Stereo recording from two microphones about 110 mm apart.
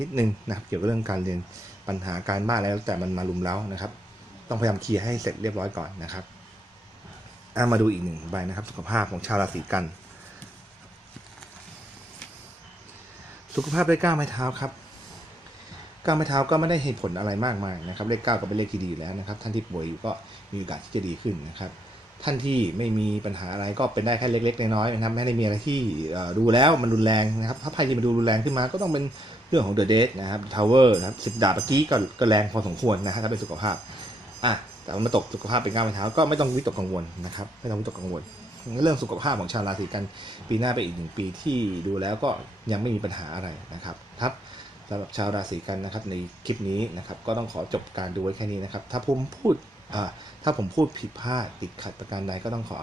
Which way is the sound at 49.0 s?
30° right (ahead or behind).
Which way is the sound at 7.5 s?
25° right (ahead or behind).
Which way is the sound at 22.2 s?
50° right (ahead or behind).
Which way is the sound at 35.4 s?
50° right (ahead or behind).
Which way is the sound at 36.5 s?
35° right (ahead or behind).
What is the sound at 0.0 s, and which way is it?
Speech, 25° right (ahead or behind).